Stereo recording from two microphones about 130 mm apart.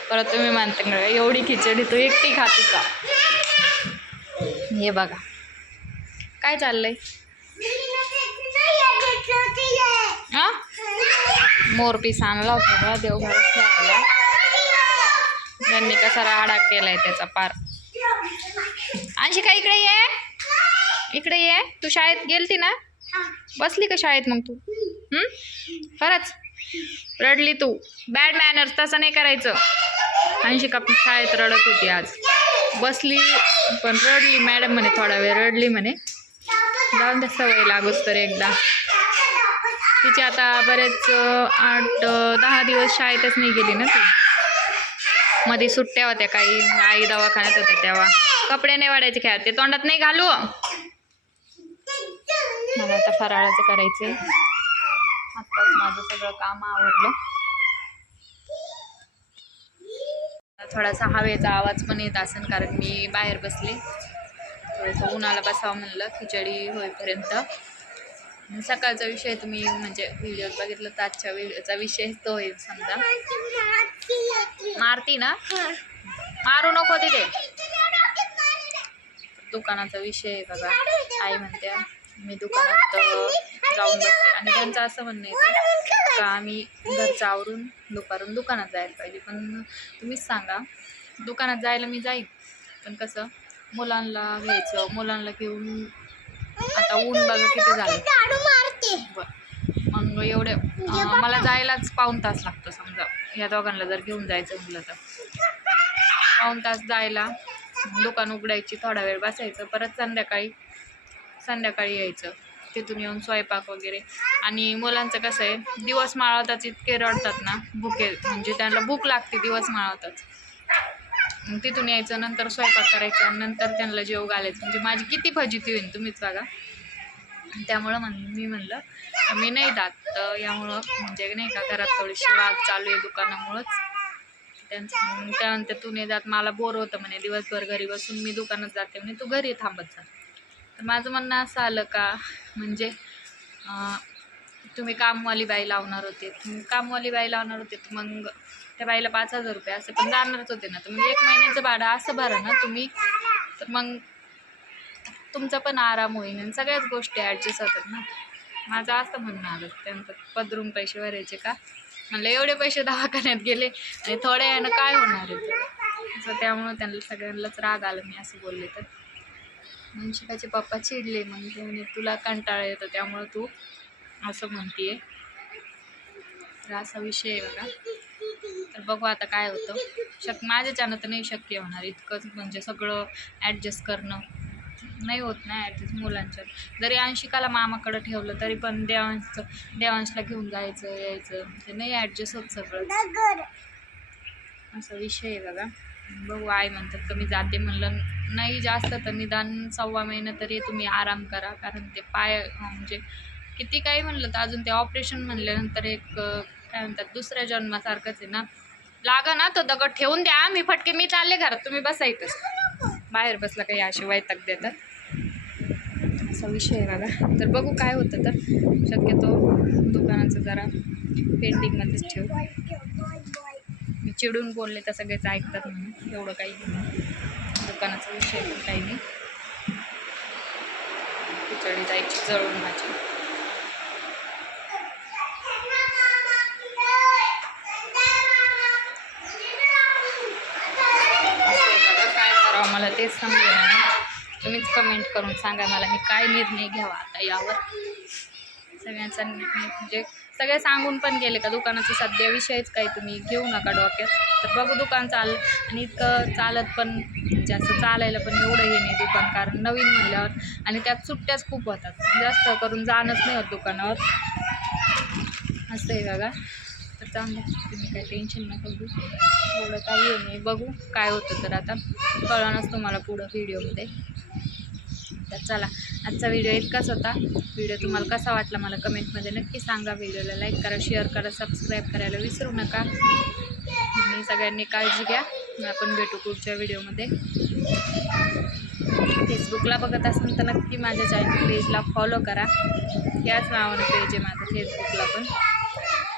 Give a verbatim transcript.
परत तुम्ही म्हणते का एवढी खिचडी तू एकटी खाती का? हे बघा काय चाललंय. हा मोरपीस आणला होता देवघरात खेळायला. त्यांनी कसा राडा केलाय त्याचा पार. आणशी का इकडे ये, इकडे ये. तू शाळेत गेलती ना, बसली का शाळेत मग तू? हम्म खरंच रडली तू. बॅड मॅनर्स तसं नाही करायचं. आणशी का शाळेत रडत होती आज, बसली पण रडली. मॅडम म्हणे थोडा वेळ रडली म्हणे. जाऊन द्या सवय लागूच तर एकदा. तिची आता बरेच आठ दहा दिवस शाळेतच नाही गेली ना ती. मध्ये सुट्ट्या होत्या काही, आई दवाखान्यात होत्या तेव्हा. कपडे नाही वाढायचे खेळात, ते तोंडात नाही घालू. मला आता फराळाचं करायचं. आत्ताच माझं सगळं काम आवरलं. थोडासा हवेचा आवाज पण येत असेल कारण मी बाहेर बसले. थोडंसं उन्हाला बसावं म्हणलं खिचडी होईपर्यंत. सकाळचा विषय तुम्ही म्हणजे व्हिडिओत बघितलं तर आजच्या व्हिडिओचा विषय तो होईल. समजा मारती ना, मारू नको तिथे. दुकानाचा विषय आहे बघा. आई म्हणते मी दुकानात जाऊन बसते आणि त्यांचं असं म्हणणं येतं का आम्ही घरचं आवरून दुपारून दुकानात जायला पाहिजे. पण तुम्हीच सांगा, दुकानात जायला मी जाईन पण कसं मुलांना घ्यायचं, मुलांना घेऊन आता ऊन बघा किती झालं. मग एवढे मला जायलाच पाऊण तास लागतो. समजा ह्या दोघांना जर घेऊन जायचं म्हटलं तर पाऊण तास जायला, दुकान उघडायची, थोडा वेळ बसायचं, परत संध्याकाळी संध्याकाळी यायचं, तिथून येऊन स्वयंपाक वगैरे. आणि मुलांचं कसं आहे दिवस माळवतात, इतके रडतात ना, भुके म्हणजे त्यांना भूक लागते दिवस माळवतात. मग तिथून यायचं, नंतर स्वयंपाक करायचा, नंतर त्यांना जेव घालायचं. म्हणजे माझी किती फजिती होईल तुम्हीच बघा. त्यामुळं म्हण मी म्हणलं मी नाही जात. तर यामुळं म्हणजे नाही का घरात थोडीशी वाद चालू आहे दुकानामुळंच. त्यांचं त्यानंतर तू नाही जात, मला बोर होतं म्हणे दिवसभर घरी बसून, मी दुकानात जाते म्हणे, तू घरी थांबत जा. तर माझं म्हणणं असं आलं का म्हणजे तुम्ही कामवाली बाई लावणार होते, तुम्ही कामवाली बाई लावणार होते तर मग त्या बाईला पाच हजार रुपये असं पण जाणारच होते ना. तर मग एक महिन्याचं भाडं असं भरा ना तुम्ही, तर मग तुमचा पण आराम होईल आणि सगळ्याच गोष्टी ॲडजस्ट होतात ना. माझं असं म्हणणं आलं. त्यांचं पदरून पैसे भरायचे का म्हणलं, एवढे पैसे दवाखान्यात गेले आणि थोड्या यानं काय होणार आहे असं. त्यामुळं त्यांना सगळ्यांनाच राग आला मी असं बोलले. तर मनशिकाचे पप्पा चिडले. मग ते म्हणे तुला कंटाळा येतो त्यामुळं तू असं म्हणतीये. तर असा विषय आहे बघा. तर बघू आता काय होतं. शक माझ्याच्यानं तर नाही शक्य होणार इतकंच म्हणजे सगळं ॲडजस्ट करणं नाही होत ना ॲडजस्ट मुलांच्या. जरी अंशिकाला मामाकडं ठेवलं तरी पण देवांशचं देवांशला घेऊन जायचं यायचं ते नाही ॲडजस्ट होत सगळं. असा विषय आहे बघा. बघू आई म्हणतात कमी जाते म्हणलं नाही जास्त तर निदान सव्वा महिना तरी तुम्ही आराम करा. कारण ते पाय म्हणजे किती काही म्हणलं तर अजून ते ऑपरेशन म्हणल्यानंतर एक काय म्हणतात दुसऱ्या जन्मासारखंच आहे ना. लागा ना तो दगड ठेवून द्या, मी फटके मी चालले घरात, तुम्ही बसायचंच. बाहेर बसला काही अशी वैताग देतात. असा विषय आहे बघा. तर बघू काय होतं. तर शक्यतो दुकानाचं जरा पेंडिंगमध्येच ठेवू. मी चिडून बोलले तर सगळेच ऐकतात म्हणून एवढं काही नाही. दुकानाचा विषय पण काही नाही. खिचडी जायची जळून माझी. मला तेच समजेल नाही. तुम्हीच कमेंट करून सांगा मला मी काय निर्णय घ्यावा आता यावर. सगळ्यांचा म्हणजे सगळे सांगून पण गेले का दुकानाचा सध्या विषयच काही तुम्ही घेऊ नका डोक्यात. तर बघू दुकान चाल आणि इतकं चालत पण म्हणजे असं चालायला पण एवढं हे नाही दुकान. कारण नवीन म्हणल्यावर आणि त्यात सुट्ट्याच खूप होतात, जास्त करून जाणंच नाही होत दुकानावर. असं आहे बघा. तर चांगलं तुम्ही काही टेन्शन नका घेऊ, एवढं काही हे नाही. बघू काय होतं तर आता कळणारच तुम्हाला पुढं व्हिडिओमध्ये. तर चला आजचा व्हिडिओ इतकाच होता. व्हिडिओ तुम्हाला कसा वाटला मला कमेंटमध्ये नक्की सांगा. व्हिडिओला लाईक करा, शेअर करा, सबस्क्राईब करायला विसरू नका. आणि सगळ्यांनी काळजी घ्या. आपण भेटू पुढच्या व्हिडिओमध्ये. फेसबुकला बघत असाल तर नक्की माझ्या चॅनल पेजला फॉलो करा. याच नावानं पेज आहे माझं फेसबुकला पण.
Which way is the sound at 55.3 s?
Centre (ahead or behind).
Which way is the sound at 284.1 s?
15° left (ahead or behind).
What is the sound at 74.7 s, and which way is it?
Speech, 10° left (ahead or behind).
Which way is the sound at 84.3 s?
15° left (ahead or behind).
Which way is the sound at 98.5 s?
40° right (ahead or behind).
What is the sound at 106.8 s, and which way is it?
Speech, centre (ahead or behind).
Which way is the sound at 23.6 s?
Centre (ahead or behind).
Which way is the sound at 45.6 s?
5° left (ahead or behind).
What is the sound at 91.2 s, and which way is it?
Speech, centre (ahead or behind).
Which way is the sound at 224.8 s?
5° right (ahead or behind).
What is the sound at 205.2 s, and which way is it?
A woman's voice, 35° left (ahead or behind).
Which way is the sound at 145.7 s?
30° left (ahead or behind).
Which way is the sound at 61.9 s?
Centre (ahead or behind).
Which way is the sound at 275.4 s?
10° left (ahead or behind).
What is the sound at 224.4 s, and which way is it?
Speech, 15° left (ahead or behind).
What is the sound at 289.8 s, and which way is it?
A child's voice, 10° left (ahead or behind).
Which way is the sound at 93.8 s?
30° left (ahead or behind).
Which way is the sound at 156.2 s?
5° left (ahead or behind).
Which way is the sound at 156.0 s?
25° left (ahead or behind).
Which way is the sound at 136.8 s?
30° left (ahead or behind).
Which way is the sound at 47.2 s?
15° right (ahead or behind).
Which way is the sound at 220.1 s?
5° left (ahead or behind).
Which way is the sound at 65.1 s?
10° left (ahead or behind).